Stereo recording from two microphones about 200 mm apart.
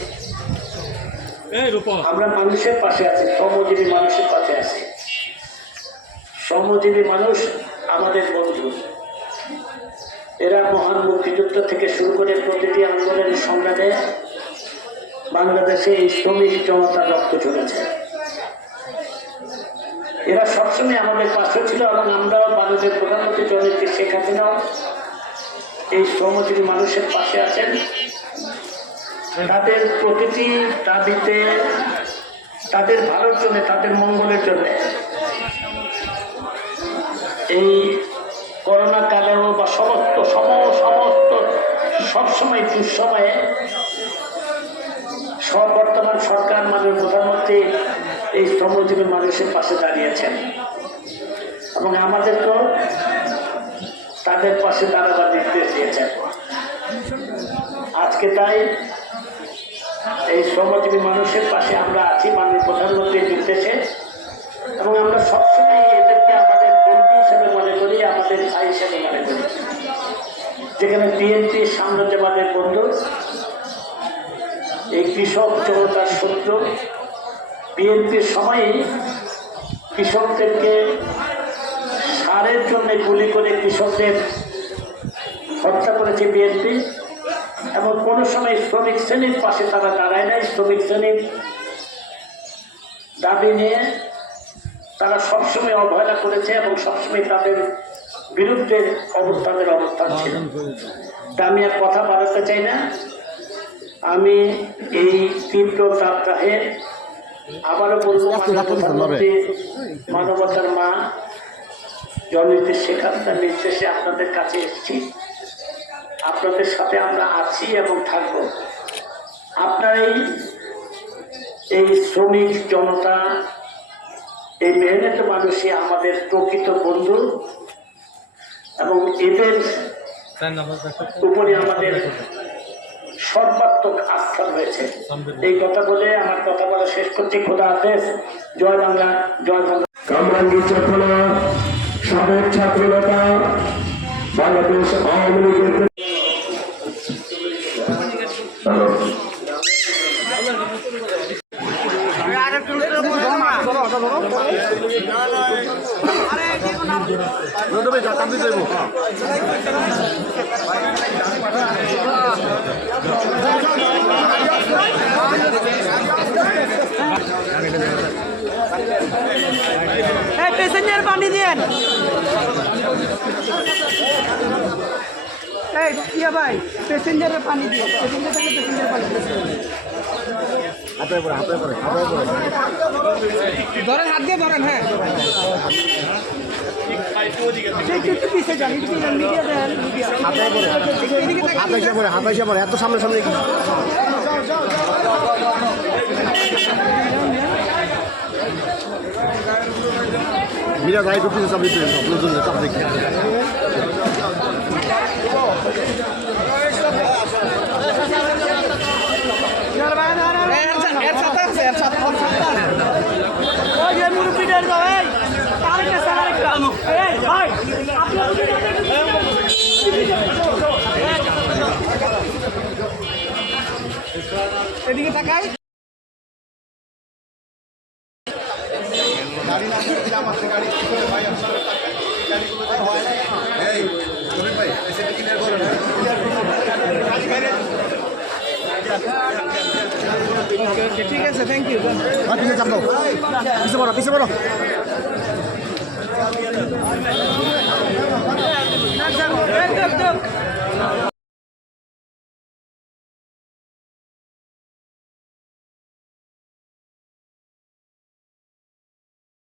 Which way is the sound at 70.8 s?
45° right (ahead or behind).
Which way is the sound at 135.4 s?
45° right (ahead or behind).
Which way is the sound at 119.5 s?
45° right (ahead or behind).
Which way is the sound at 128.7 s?
45° right (ahead or behind).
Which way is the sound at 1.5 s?
60° left (ahead or behind).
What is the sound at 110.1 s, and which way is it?
A man's voice, 45° right (ahead or behind).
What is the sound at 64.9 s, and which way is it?
A man's voice, 45° right (ahead or behind).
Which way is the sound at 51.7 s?
45° right (ahead or behind).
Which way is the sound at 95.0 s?
45° right (ahead or behind).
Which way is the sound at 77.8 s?
45° right (ahead or behind).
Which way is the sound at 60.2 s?
40° right (ahead or behind).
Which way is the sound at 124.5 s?
45° right (ahead or behind).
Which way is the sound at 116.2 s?
45° right (ahead or behind).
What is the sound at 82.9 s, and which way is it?
A man's voice, 45° right (ahead or behind).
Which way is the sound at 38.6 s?
40° right (ahead or behind).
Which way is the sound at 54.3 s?
45° right (ahead or behind).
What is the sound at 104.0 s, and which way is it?
A man's voice, 45° right (ahead or behind).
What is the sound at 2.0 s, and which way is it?
A man's voice, 45° right (ahead or behind).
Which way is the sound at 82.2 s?
45° right (ahead or behind).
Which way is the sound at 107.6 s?
45° right (ahead or behind).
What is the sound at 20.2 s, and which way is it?
A man's voice, 45° right (ahead or behind).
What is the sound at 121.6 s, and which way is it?
A man's voice, 45° right (ahead or behind).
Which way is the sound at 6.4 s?
45° right (ahead or behind).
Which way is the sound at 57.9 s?
35° right (ahead or behind).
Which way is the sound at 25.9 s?
45° right (ahead or behind).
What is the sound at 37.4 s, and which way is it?
Speech, 40° right (ahead or behind).